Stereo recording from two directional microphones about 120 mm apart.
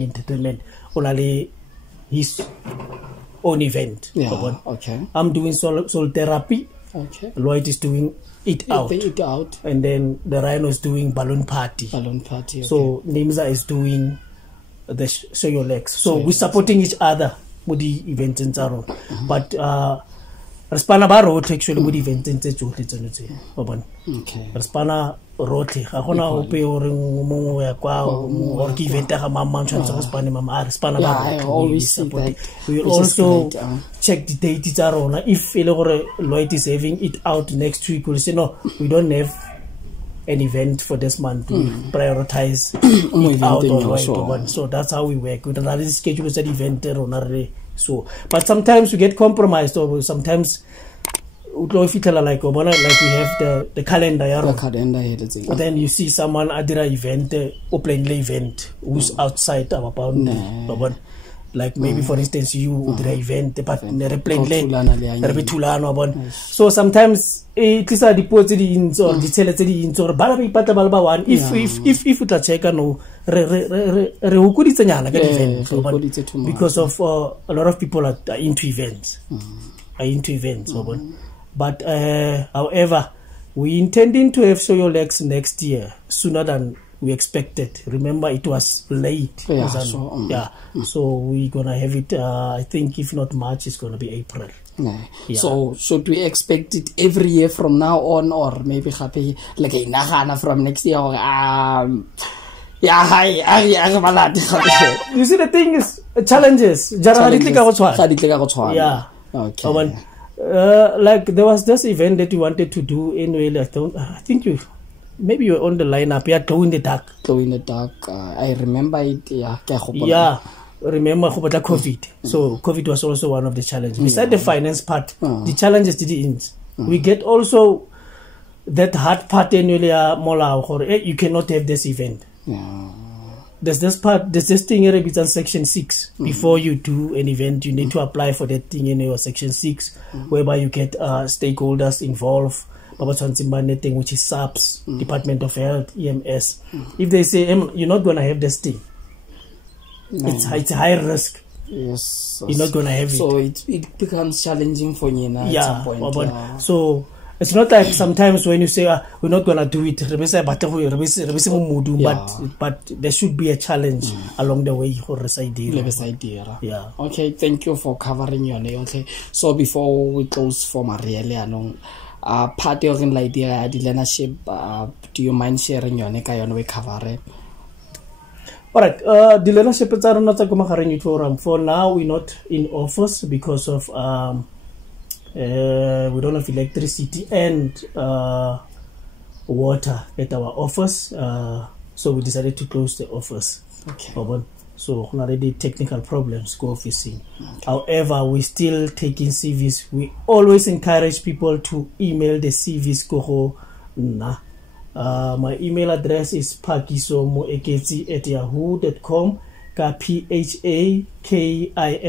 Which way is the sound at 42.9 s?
35° left (ahead or behind).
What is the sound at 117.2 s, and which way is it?
Speech, 40° left (ahead or behind).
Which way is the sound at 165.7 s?
80° left.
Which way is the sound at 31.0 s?
40° left (ahead or behind).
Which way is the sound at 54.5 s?
40° left (ahead or behind).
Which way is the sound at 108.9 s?
40° left (ahead or behind).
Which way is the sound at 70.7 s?
25° left (ahead or behind).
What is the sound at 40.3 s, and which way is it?
Speech, 15° left (ahead or behind).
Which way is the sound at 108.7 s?
15° left (ahead or behind).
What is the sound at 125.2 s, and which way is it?
Speech, 35° left (ahead or behind).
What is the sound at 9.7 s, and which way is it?
Speech, 15° left (ahead or behind).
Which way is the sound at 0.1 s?
15° left (ahead or behind).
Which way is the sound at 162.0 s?
20° left (ahead or behind).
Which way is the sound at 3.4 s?
15° left (ahead or behind).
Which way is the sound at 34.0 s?
15° left (ahead or behind).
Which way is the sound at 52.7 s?
Centre (ahead or behind).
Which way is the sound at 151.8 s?
35° left (ahead or behind).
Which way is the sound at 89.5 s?
40° left (ahead or behind).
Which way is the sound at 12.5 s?
15° left (ahead or behind).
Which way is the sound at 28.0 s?
35° left (ahead or behind).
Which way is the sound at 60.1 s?
35° left (ahead or behind).